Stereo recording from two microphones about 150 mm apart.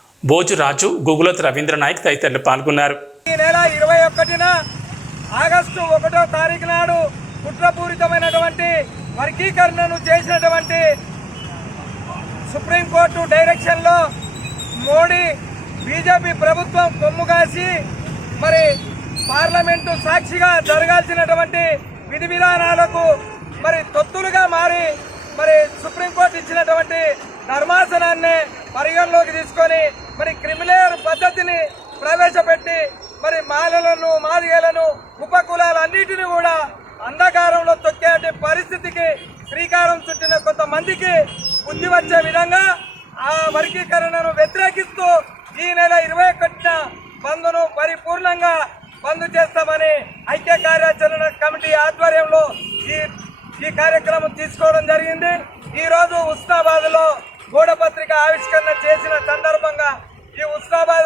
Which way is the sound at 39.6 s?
15° left (ahead or behind).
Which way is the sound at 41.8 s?
Centre (ahead or behind).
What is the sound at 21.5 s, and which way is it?
A man's voice, 20° left (ahead or behind).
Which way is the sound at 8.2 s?
Centre (ahead or behind).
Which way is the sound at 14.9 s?
15° left (ahead or behind).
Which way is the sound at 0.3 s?
Centre (ahead or behind).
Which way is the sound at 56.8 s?
5° left (ahead or behind).